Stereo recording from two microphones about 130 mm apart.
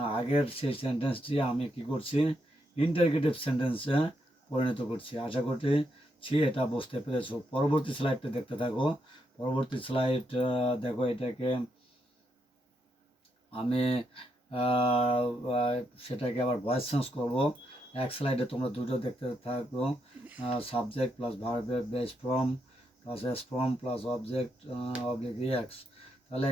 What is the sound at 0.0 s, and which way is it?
Speech, 45° left (ahead or behind).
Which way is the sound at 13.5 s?
45° left (ahead or behind).